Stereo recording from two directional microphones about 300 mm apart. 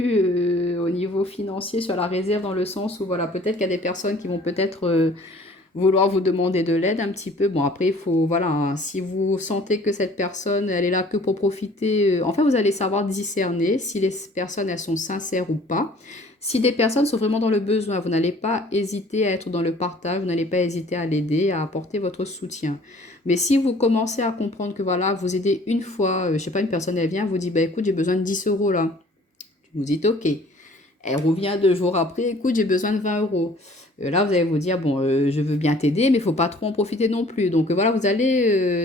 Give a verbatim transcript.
euh, au niveau financier sur la réserve, dans le sens où voilà, peut-être qu'il y a des personnes qui vont peut-être euh, vouloir vous demander de l'aide un petit peu. Bon, après, il faut, voilà, hein, si vous sentez que cette personne, elle est là que pour profiter, euh, en fait, vous allez savoir discerner si les personnes, elles sont sincères ou pas. Si des personnes sont vraiment dans le besoin, vous n'allez pas hésiter à être dans le partage, vous n'allez pas hésiter à l'aider, à apporter votre soutien. Mais si vous commencez à comprendre que voilà, vous aidez une fois, euh, je ne sais pas, une personne, elle vient, vous dit, bah écoute, j'ai besoin de dix euros là. Vous dites, ok. Elle revient deux jours après, écoute, j'ai besoin de vingt euros. Euh, là, vous allez vous dire, bon, euh, je veux bien t'aider, mais il ne faut pas trop en profiter non plus. Donc euh, voilà, vous allez... Euh,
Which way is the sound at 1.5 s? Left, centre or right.
Centre.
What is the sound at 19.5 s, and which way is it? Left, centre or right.
Speech, left.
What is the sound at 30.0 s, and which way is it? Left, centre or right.
Speech, left.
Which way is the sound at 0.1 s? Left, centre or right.
Centre.